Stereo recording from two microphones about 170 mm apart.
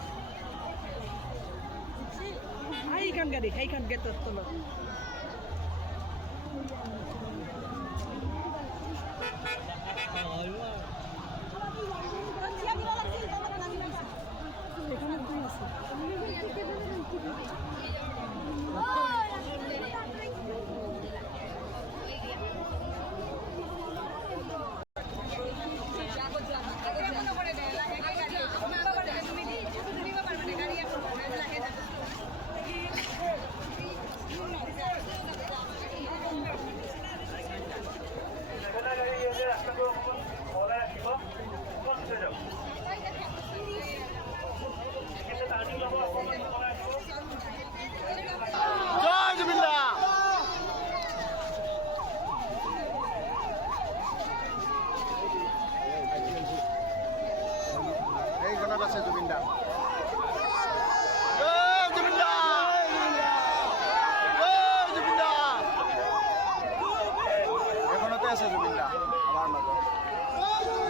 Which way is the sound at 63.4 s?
20° right (ahead or behind).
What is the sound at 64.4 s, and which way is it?
Run, 5° left (ahead or behind).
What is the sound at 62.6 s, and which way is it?
Crowd, 25° left (ahead or behind).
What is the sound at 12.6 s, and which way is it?
Chatter, 20° right (ahead or behind).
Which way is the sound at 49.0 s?
5° left (ahead or behind).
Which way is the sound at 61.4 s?
Centre (ahead or behind).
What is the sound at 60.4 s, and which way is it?
Emergency vehicle, 25° left (ahead or behind).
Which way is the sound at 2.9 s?
50° left (ahead or behind).